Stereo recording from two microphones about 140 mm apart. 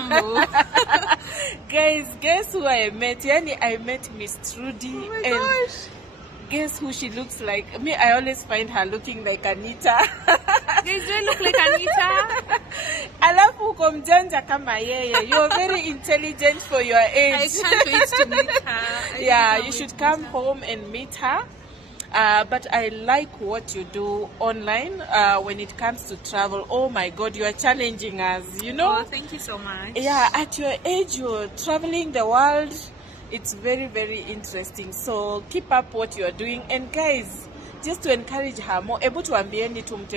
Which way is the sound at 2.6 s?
10° right (ahead or behind).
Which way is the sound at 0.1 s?
10° right (ahead or behind).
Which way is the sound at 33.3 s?
20° right (ahead or behind).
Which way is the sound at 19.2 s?
10° right (ahead or behind).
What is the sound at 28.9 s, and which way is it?
A woman's voice, 20° left (ahead or behind).